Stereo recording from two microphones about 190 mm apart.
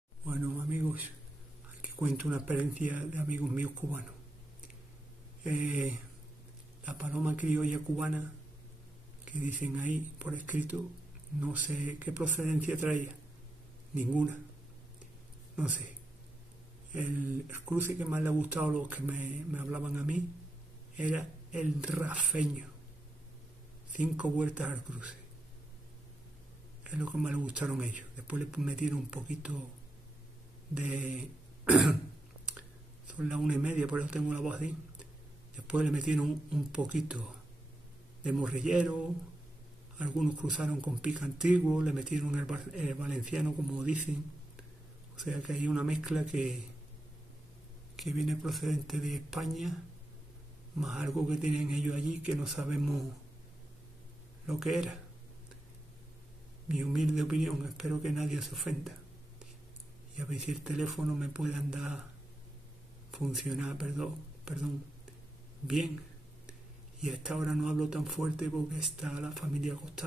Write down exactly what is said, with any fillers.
Bueno, amigos, aquí cuento una experiencia de amigos míos cubanos. Eh, la paloma criolla cubana, que dicen ahí por escrito, no sé qué procedencia traía, ninguna, no sé. El, el cruce que más le ha gustado a los que me, me hablaban a mí era el rafeño, cinco vueltas al cruce, es lo que más le gustaron a ellos. Después les metieron un poquito de son las una y media, por eso tengo la voz así. Después le metieron un poquito de morrillero, algunos cruzaron con pica antiguo, le metieron el, el valenciano, como dicen. O sea que hay una mezcla que que viene procedente de España, más algo que tienen ellos allí que no sabemos lo que era. Mi humilde opinión, espero que nadie se ofenda. Y a ver si el teléfono me puede andar funcionar, perdón, perdón, bien. Y a esta hora no hablo tan fuerte porque está la familia acostada.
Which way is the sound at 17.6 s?
10° right (ahead or behind).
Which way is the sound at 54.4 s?
Centre (ahead or behind).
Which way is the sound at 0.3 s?
10° right (ahead or behind).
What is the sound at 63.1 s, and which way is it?
A man's voice, centre (ahead or behind).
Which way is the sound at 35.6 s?
5° right (ahead or behind).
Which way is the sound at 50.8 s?
Centre (ahead or behind).